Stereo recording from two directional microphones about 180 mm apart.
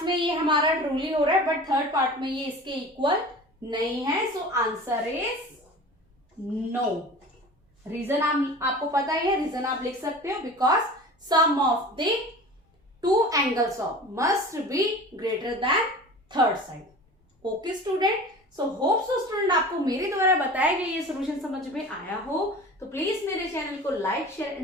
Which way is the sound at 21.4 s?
Centre (ahead or behind).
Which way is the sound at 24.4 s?
15° left (ahead or behind).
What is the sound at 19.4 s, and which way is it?
A woman's voice, 20° right (ahead or behind).